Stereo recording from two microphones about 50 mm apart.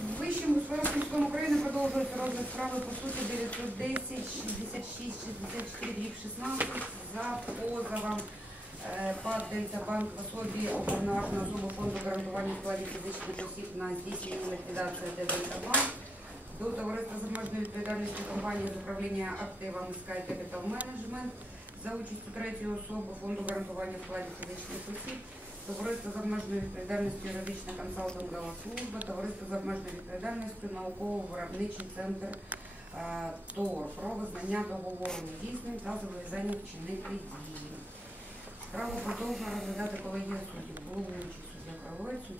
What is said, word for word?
Вищим господарським судом України продовжується розгляд справи по суті дев'ятсот десять шістдесят шість шістдесят чотири дріб шістнадцять за позовом ПАТ «Дельтабанк» в особі уповноваженої особи Фонду гарантування вкладів фізичних осіб на здійснення ліквідації «Дельтабанк» до товариства з обмеженою відповідальністю компанії з управління активами Sky Capital Management за участю третьої особи Фонду гарантування вкладів фізичних осіб, товариство з обмеженою відповідальністю юридична консалтингова служба, товариство з обмеженою відповідальністю науково-виробничий центр ТОР про визнання договору недійсним та зобов'язання вчинити дії. Справу продовжує розглядати колегія суддів. Головуючий суддя Кроловець, суддя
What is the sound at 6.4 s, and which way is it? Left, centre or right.
Speech, right.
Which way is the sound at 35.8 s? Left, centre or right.
Right.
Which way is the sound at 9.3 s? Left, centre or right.
Right.